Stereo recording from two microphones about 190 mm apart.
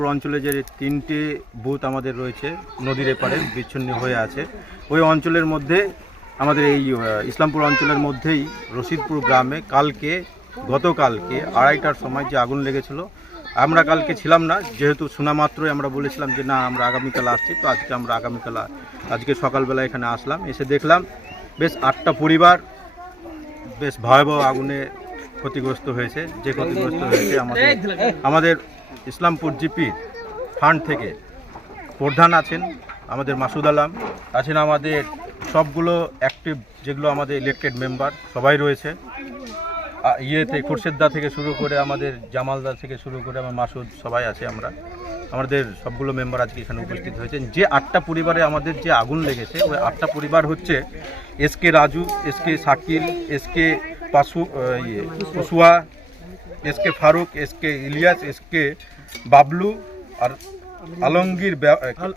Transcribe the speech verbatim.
অঞ্চলে যে তিনটি বুথ আমাদের রয়েছে নদীর এপারে বিচ্ছিন্ন হয়ে আছে, ওই অঞ্চলের মধ্যে আমাদের এই ইসলামপুর অঞ্চলের মধ্যেই রশিদপুর গ্রামে কালকে গতকালকে আড়াইটার সময় যে আগুন লেগেছিল, আমরা কালকে ছিলাম না, যেহেতু শোনা মাত্রই আমরা বলেছিলাম যে না আমরা আগামীকাল আসছি। তো আজকে আমরা আগামীকাল আজকে সকালবেলা এখানে আসলাম, এসে দেখলাম বেশ আটটা পরিবার বেশ ভয়াবহ আগুনে ক্ষতিগ্রস্ত হয়েছে। যে ক্ষতিগ্রস্ত হয়েছে আমাদের আমাদের ইসলামপুর জিপির ফান্ড থেকে প্রধান আছেন আমাদের মাসুদ আলম, আছেন আমাদের সবগুলো অ্যাক্টিভ যেগুলো আমাদের ইলেক্টেড মেম্বার সবাই রয়েছে, ইয়েতে খুরশেদদা থেকে শুরু করে আমাদের জামালদা থেকে শুরু করে আমার মাসুদ সবাই আছে। আমরা আমাদের সবগুলো মেম্বার আজকে এখানে উপস্থিত হয়েছেন। যে আটটা পরিবারে আমাদের যে আগুন লেগেছে ওই আটটা পরিবার হচ্ছে S K Raju, S K Shakil, S K পাশু ইয়ে পশুয়া, S K Faruk, S K Ilias, S K Bablu আর আলমগীর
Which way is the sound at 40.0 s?
Centre (ahead or behind).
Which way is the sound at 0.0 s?
10° left (ahead or behind).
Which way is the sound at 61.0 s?
Centre (ahead or behind).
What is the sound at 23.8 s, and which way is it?
Speech, centre (ahead or behind).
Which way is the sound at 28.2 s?
Centre (ahead or behind).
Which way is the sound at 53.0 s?
65° right (ahead or behind).